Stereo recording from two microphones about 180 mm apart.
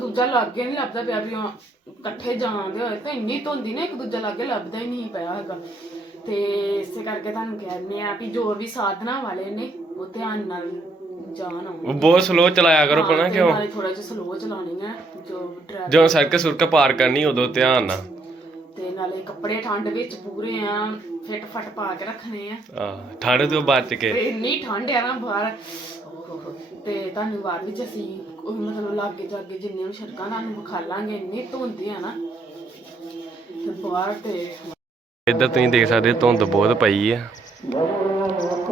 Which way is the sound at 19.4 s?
25° left (ahead or behind).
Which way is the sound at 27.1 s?
25° left (ahead or behind).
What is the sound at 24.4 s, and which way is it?
Speech, 25° left (ahead or behind).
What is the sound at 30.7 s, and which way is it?
Speech, 20° left (ahead or behind).